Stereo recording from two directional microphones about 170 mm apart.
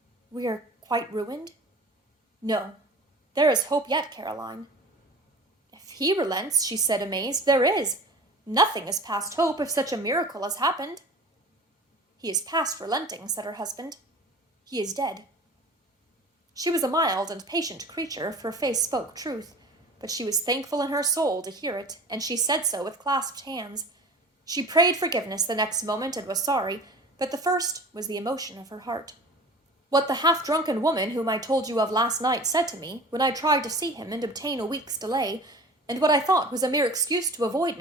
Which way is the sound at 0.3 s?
25° right (ahead or behind).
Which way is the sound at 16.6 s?
20° right (ahead or behind).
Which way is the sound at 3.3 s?
25° right (ahead or behind).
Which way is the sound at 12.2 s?
25° right (ahead or behind).